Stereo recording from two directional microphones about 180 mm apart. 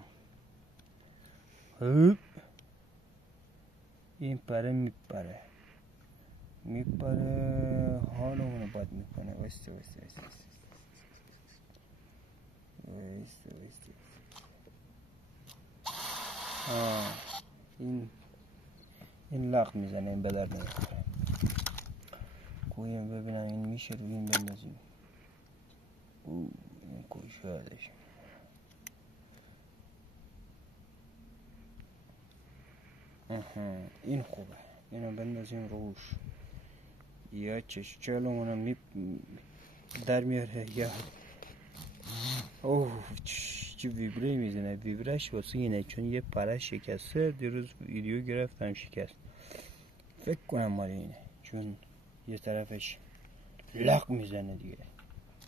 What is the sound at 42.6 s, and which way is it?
Speech, 35° right (ahead or behind).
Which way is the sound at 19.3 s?
35° right (ahead or behind).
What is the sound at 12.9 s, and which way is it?
Speech, 30° right (ahead or behind).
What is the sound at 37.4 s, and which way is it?
Speech, 40° right (ahead or behind).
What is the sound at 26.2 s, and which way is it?
Speech, 20° right (ahead or behind).